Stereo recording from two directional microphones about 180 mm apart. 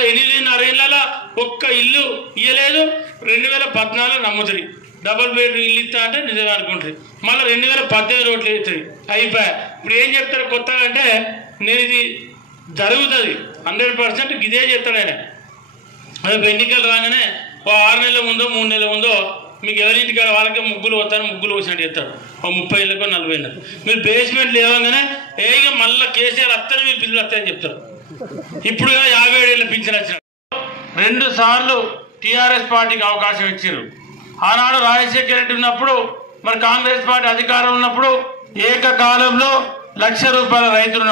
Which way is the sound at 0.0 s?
50° left (ahead or behind).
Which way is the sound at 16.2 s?
50° left (ahead or behind).